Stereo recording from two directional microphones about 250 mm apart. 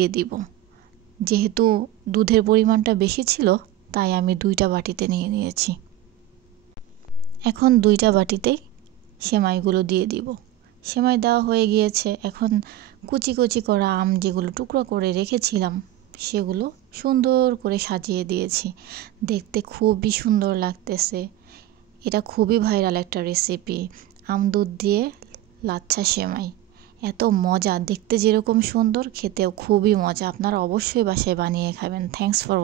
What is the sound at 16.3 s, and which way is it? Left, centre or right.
A woman's voice, right.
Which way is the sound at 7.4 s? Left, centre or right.
Right.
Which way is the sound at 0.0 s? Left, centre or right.
Right.